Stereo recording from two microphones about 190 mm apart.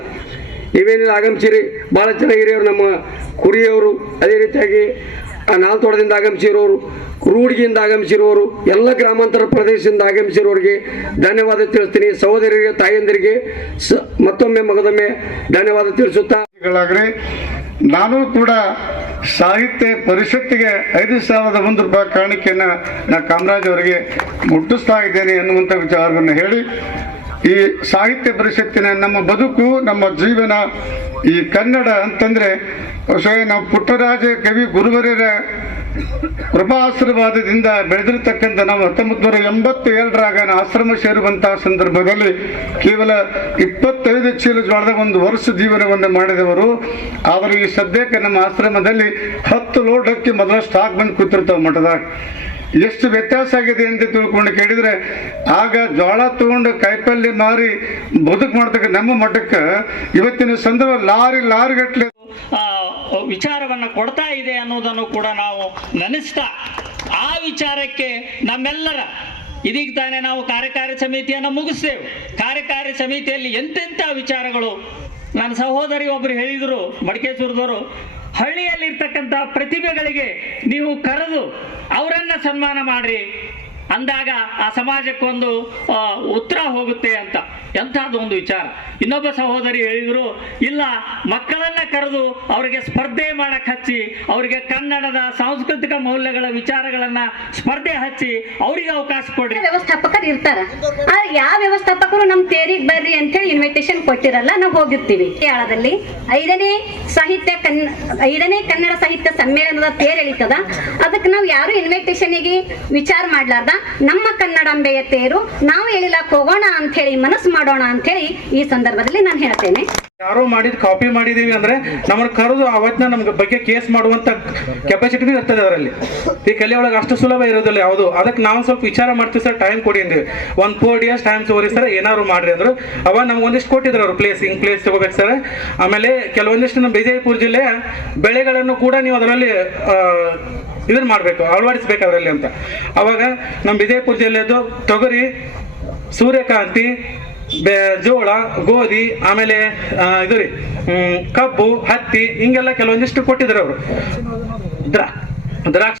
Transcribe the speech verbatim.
ನೀವೇನಿಲ್ಲ ಆಗಮಿಸಿರಿ. ಭಾಳ ಚೆನ್ನಾಗಿರಿ. ಅವರು ನಮ್ಮ ಕುರಿಯವರು, ಅದೇ ರೀತಿಯಾಗಿ ನಾಲ್ತೋಟದಿಂದ ಆಗಮಿಸಿರೋರು, ರೂಢಿಯಿಂದ ಆಗಮಿಸಿರುವವರು, ಎಲ್ಲ ಗ್ರಾಮಾಂತರ ಪ್ರದೇಶದಿಂದ ಆಗಮಿಸಿರೋರಿಗೆ ಧನ್ಯವಾದ ತಿಳಿಸ್ತೀನಿ. ಸಹೋದರರಿಗೆ, ತಾಯಂದಿರಿಗೆ ಸ ಮತ್ತೊಮ್ಮೆ ಮಗದೊಮ್ಮೆ ಧನ್ಯವಾದ ತಿಳಿಸುತ್ತಾ, ನಾನು ಕೂಡ ಸಾಹಿತ್ಯ ಪರಿಷತ್ತಿಗೆ ಐದು ಸಾವಿರದ ಒಂದು ರೂಪಾಯಿ ಕಾಣಿಕೆಯನ್ನು ನಾ ಕಾಮರಾಜ್ ಅವರಿಗೆ ಮುಟ್ಟಿಸ್ತಾ ಇದ್ದೇನೆ ಎನ್ನುವಂಥ ವಿಚಾರವನ್ನು ಹೇಳಿ, ಈ ಸಾಹಿತ್ಯ ಪರಿಷತ್ತಿನ ನಮ್ಮ ಬದುಕು, ನಮ್ಮ ಜೀವನ ಈ ಕನ್ನಡ ಅಂತಂದರೆ ನಾವು ಪುಟ್ಟರಾಜ ಕವಿ ಗುರುವರ್ಯರ ಕೃಪಾಶೀರ್ವಾದದಿಂದ ಬೆಳೆದಿರ್ತಕ್ಕಂಥ ನಾವು ಹತ್ತೊಂಬತ್ತು ನೂರ ಎಂಬತ್ತ ಎರಡರಾಗ ಆಶ್ರಮ ಸೇರುವಂತಹ ಸಂದರ್ಭದಲ್ಲಿ ಕೇವಲ ಇಪ್ಪತ್ತೈದು ಚೀಲ ಜೋಳದ ಒಂದು ವರ್ಷ ಜೀವನವನ್ನು ಮಾಡಿದವರು. ಆದರೆ ಈ ಸದ್ಯಕ್ಕೆ ನಮ್ಮ ಆಶ್ರಮದಲ್ಲಿ ಹತ್ತು ಲೋಡ್ ಅಕ್ಕಿ ಮೊದಲ ಸ್ಟಾಕ್ ಬಂದು ಕೂತಿರ್ತಾವೆ ಮಠದಾಗ. ಎಷ್ಟು ವ್ಯತ್ಯಾಸ ಆಗಿದೆ ಅಂತ ತಿಳ್ಕೊಂಡು ಕೇಳಿದರೆ, ಆಗ ಜೋಳ ತಗೊಂಡು ಕಾಯಿಪಲ್ಯ ಮಾರಿ ಬದುಕು ಮಾಡ್ತಕ್ಕ ನಮ್ಮ ಮಠಕ್ಕೆ ಇವತ್ತಿನ ಸಂದರ್ಭ ಲಾರಿ ಲಾರಿ ಗಟ್ಟಲೆ ವಿಚಾರವನ್ನು ಕೊಡ್ತಾ ಇದೆ ಅನ್ನೋದನ್ನು ಕೂಡ ನಾವು ನೆನೆಸ್ತಾ, ಆ ವಿಚಾರಕ್ಕೆ ನಮ್ಮೆಲ್ಲರ ಇದೀಗ ತಾನೇ ನಾವು ಕಾರ್ಯಕಾರಿ ಸಮಿತಿಯನ್ನು ಮುಗಿಸ್ತೇವೆ. ಕಾರ್ಯಕಾರಿ ಸಮಿತಿಯಲ್ಲಿ ಎಂತೆಂಥ ವಿಚಾರಗಳು, ನನ್ನ ಸಹೋದರಿ ಒಬ್ರು ಹೇಳಿದರು, ಮಡಿಕೇಶ್ವರದವರು, ಹಳ್ಳಿಯಲ್ಲಿರ್ತಕ್ಕಂಥ ಪ್ರತಿಭೆಗಳಿಗೆ ನೀವು ಕರೆದು ಅವರನ್ನ ಸನ್ಮಾನ ಮಾಡ್ರಿ ಅಂದಾಗ ಆ ಸಮಾಜಕ್ಕೊಂದು ಉತ್ತರ ಹೋಗುತ್ತೆ ಅಂತ. ಎಂಥದ್ದು ಒಂದು ವಿಚಾರ. ಇನ್ನೊಬ್ಬ ಸಹೋದರಿ ಹೇಳಿದರು, ಇಲ್ಲ ಮಕ್ಕಳನ್ನ ಕರೆದು ಅವರಿಗೆ ಸ್ಪರ್ಧೆ ಮಾಡಕ್ಕೆ ಹಚ್ಚಿ, ಅವರಿಗೆ ಕನ್ನಡದ ಸಾಂಸ್ಕೃತಿಕ ಮೌಲ್ಯಗಳ ವಿಚಾರಗಳನ್ನ ಸ್ಪರ್ಧೆ ಹಚ್ಚಿ ಅವರಿಗೆ ಅವಕಾಶ ಕೊಡ್ರಿ. ವ್ಯವಸ್ಥಾಪಕರು ಇರ್ತಾರ, ಯಾವ ವ್ಯವಸ್ಥಾಪಕರು ನಮ್ಮ ತೇರಿಗೆ ಬರ್ರಿ ಅಂತ ಹೇಳಿ ಇನ್ವಿಟೇಷನ್ ಕೊಟ್ಟಿರಲ್ಲ, ನಾವು ಹೋಗಿರ್ತೀವಿ. ಕೇರಳದಲ್ಲಿ ಐದನೇ ಸಾಹಿತ್ಯ ಕನ್ನ ಐದನೇ ಕನ್ನಡ ಸಾಹಿತ್ಯ ಸಮ್ಮೇಳನದ ತೇರು ಎಳಿತದ, ಅದಕ್ಕೆ ನಾವು ಯಾರು ಇನ್ವಿಟೇಷನ್ಗೆ ವಿಚಾರ ಮಾಡ್ಲಾರ್ದ ನಮ್ಮ ಕನ್ನಡಾಂಬೆಯ ತೇರು ನಾವು ಎಳಿಲಾಕ್ ಹೋಗೋಣ ಅಂತ ಹೇಳಿ ಮನಸ್ಸು ಮಾಡೋಣ ಅಂತ ಹೇಳಿ ಈ ಸಂದರ್ಭದಲ್ಲಿ ನಾನು ಹೇಳ್ತೇನೆ. ಯಾರೋ ಮಾಡಿದ್ ಕಾಪಿ ಮಾಡಿದೀವಿ ಅಂದ್ರೆ ನಮ್ಮನ್ನ ಕರೆದು ಅವತ್ತಿನ ನಮ್ಗೆ ಬಗ್ಗೆ ಕೇಸ್ ಮಾಡುವಂತ ಕೆಪಾಸಿಟಿನೂ ಇರ್ತದೆ ಅವರಲ್ಲಿ. ಈ ಕಲೆ ಒಳಗೆ ಅಷ್ಟು ಸುಲಭ ಇರೋದಿಲ್ಲ ಯಾವುದು. ಅದಕ್ಕೆ ನಾವು ಸ್ವಲ್ಪ ವಿಚಾರ ಮಾಡ್ತೀವಿ ಸರ್, ಟೈಮ್ ಕೊಡಿ ಅಂದ್ವಿ. ಒಂದ್ ಫೋರ್ ಡೇಸ್ ಟೈಮ್ ತಗೋರಿ ಸರ್, ಏನಾದ್ರು ಮಾಡ್ರಿ ಅಂದ್ರು. ಅವಾಗ ನಮ್ಗೆ ಒಂದಿಷ್ಟು ಕೊಟ್ಟಿದ್ರು ಅವರು, ಪ್ಲೇಸ್ ಹಿಂಗ್ ಪ್ಲೇಸ್ ತಗೋಬೇಕು ಸರ್. ಆಮೇಲೆ ಕೆಲವೊಂದಿಷ್ಟು ನಮ್ಮ ವಿಜಯಪುರ ಜಿಲ್ಲೆಯ ಬೆಳೆಗಳನ್ನು ಕೂಡ ನೀವು ಅದರಲ್ಲಿ ಇದನ್ನ ಮಾಡ್ಬೇಕು, ಅಳವಡಿಸ್ಬೇಕು ಅದರಲ್ಲಿ ಅಂತ. ಅವಾಗ ನಮ್ಮ ವಿಜಯಪುರ ಜಿಲ್ಲೆದು ತೊಗರಿ, ಸೂರ್ಯಕಾಂತಿ, ಜೋಳ, ಗೋಧಿ, ಆಮೇಲೆ ಇದು ರೀ ಕಬ್ಬು, ಹತ್ತಿ, ಹಿಂಗೆಲ್ಲ ಕೆಲವೊಂದಿಷ್ಟು ಕೊಟ್ಟಿದ್ರು ಅವರು. ದ್ರಾ ದ್ರಾಕ್ಷಿ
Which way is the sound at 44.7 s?
70° left (ahead or behind).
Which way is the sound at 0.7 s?
65° left (ahead or behind).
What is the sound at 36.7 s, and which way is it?
A man's voice, 70° left (ahead or behind).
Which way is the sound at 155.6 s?
60° left (ahead or behind).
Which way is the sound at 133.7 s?
55° left (ahead or behind).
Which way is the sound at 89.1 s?
75° left (ahead or behind).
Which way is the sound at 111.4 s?
55° left (ahead or behind).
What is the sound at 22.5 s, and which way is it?
A man's voice, 65° left (ahead or behind).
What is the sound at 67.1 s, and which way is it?
A man's voice, 45° left (ahead or behind).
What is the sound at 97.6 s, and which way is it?
A man's voice, 55° left (ahead or behind).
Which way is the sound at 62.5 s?
55° left (ahead or behind).